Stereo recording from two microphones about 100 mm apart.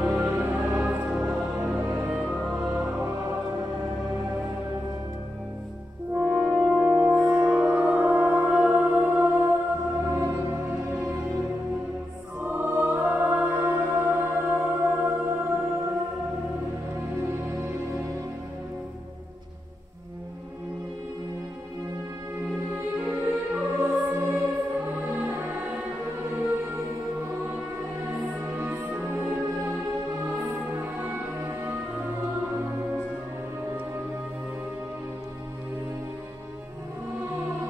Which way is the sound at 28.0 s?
20° right (ahead or behind).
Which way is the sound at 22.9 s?
15° right (ahead or behind).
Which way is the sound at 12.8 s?
20° right (ahead or behind).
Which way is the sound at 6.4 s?
25° right (ahead or behind).